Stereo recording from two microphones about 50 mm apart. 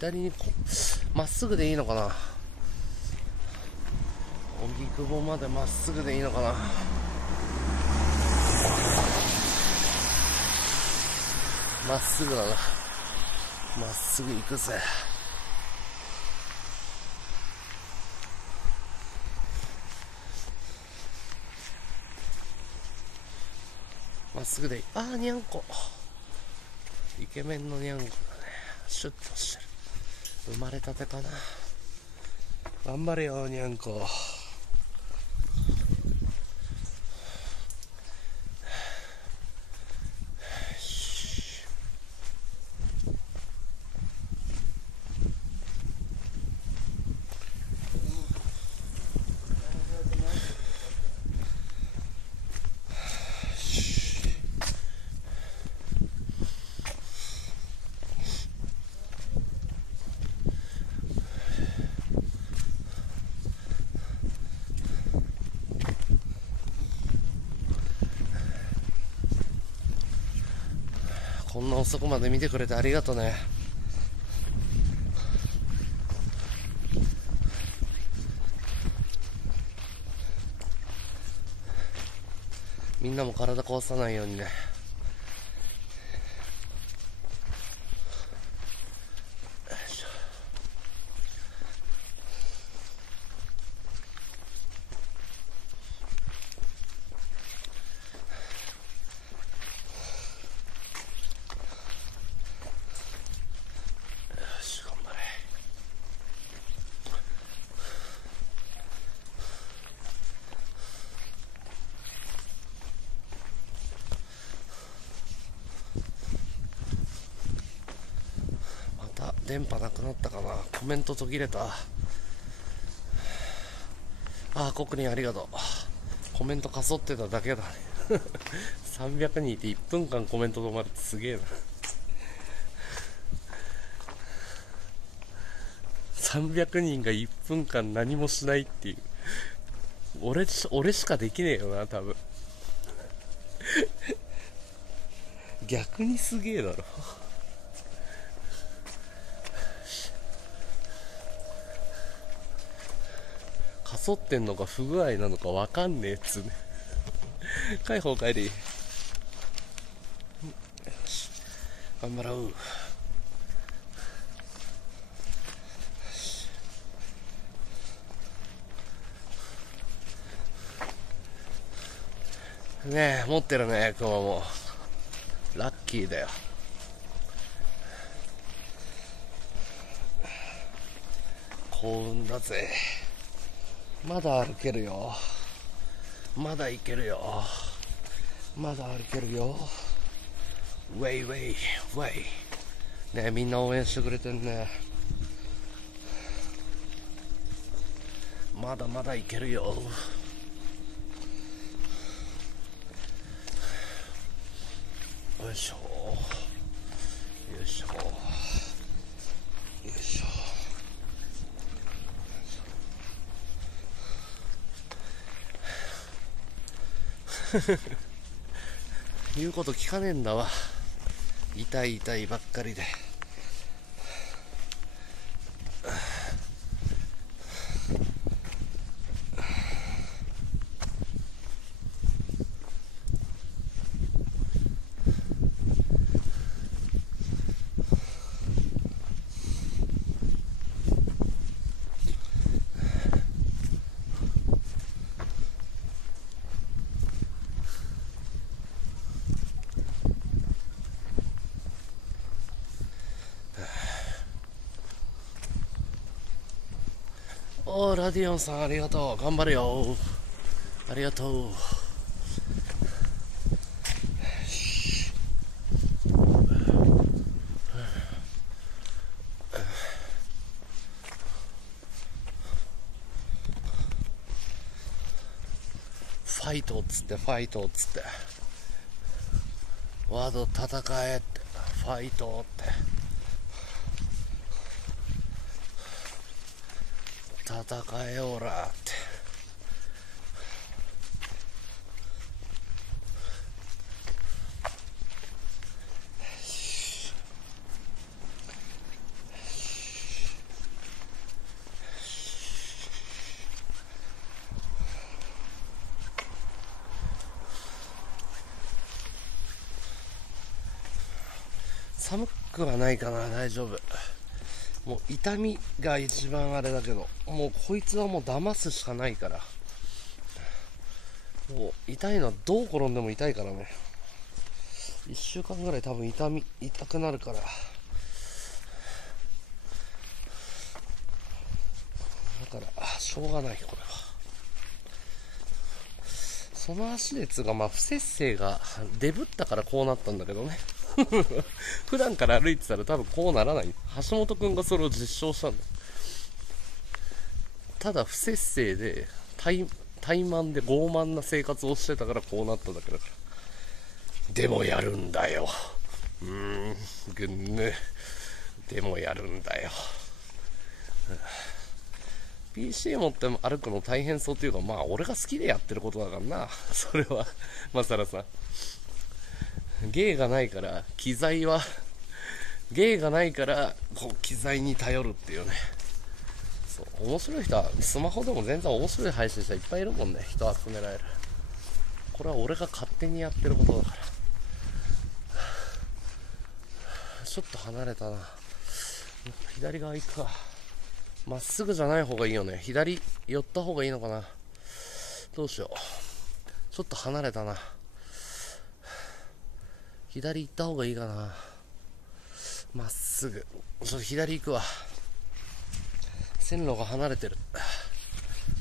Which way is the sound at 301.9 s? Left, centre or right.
Centre.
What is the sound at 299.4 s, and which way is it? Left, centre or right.
Snort, centre.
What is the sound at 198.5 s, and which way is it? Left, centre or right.
Speech, centre.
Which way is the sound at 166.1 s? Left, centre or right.
Centre.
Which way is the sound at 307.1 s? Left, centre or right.
Centre.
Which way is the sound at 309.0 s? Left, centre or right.
Right.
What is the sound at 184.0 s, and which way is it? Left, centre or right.
Speech, centre.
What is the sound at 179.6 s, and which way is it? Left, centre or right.
Music, centre.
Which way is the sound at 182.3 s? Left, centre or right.
Centre.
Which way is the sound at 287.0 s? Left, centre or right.
Centre.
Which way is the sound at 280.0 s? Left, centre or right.
Centre.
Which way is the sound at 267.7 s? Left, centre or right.
Centre.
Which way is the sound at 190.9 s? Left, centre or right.
Centre.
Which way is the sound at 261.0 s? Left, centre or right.
Centre.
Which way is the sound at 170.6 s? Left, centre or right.
Centre.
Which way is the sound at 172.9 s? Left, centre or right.
Centre.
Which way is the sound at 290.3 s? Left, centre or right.
Centre.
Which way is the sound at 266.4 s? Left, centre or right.
Centre.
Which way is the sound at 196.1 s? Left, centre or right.
Centre.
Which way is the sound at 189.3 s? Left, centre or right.
Centre.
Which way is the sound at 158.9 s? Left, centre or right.
Centre.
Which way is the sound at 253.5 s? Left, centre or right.
Centre.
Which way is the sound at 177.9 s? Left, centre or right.
Centre.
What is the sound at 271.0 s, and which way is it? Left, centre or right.
Walk, centre.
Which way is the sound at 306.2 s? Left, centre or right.
Centre.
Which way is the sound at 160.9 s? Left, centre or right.
Centre.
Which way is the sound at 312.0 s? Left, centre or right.
Centre.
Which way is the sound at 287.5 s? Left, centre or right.
Centre.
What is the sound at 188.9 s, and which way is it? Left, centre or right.
A man's voice, centre.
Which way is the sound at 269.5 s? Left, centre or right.
Centre.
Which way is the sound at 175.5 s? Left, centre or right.
Centre.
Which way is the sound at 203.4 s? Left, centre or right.
Centre.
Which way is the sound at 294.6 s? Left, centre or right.
Centre.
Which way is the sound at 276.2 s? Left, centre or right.
Centre.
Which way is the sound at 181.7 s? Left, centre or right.
Centre.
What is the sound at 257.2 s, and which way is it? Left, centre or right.
Speech, centre.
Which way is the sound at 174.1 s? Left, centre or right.
Centre.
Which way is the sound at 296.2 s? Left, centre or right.
Centre.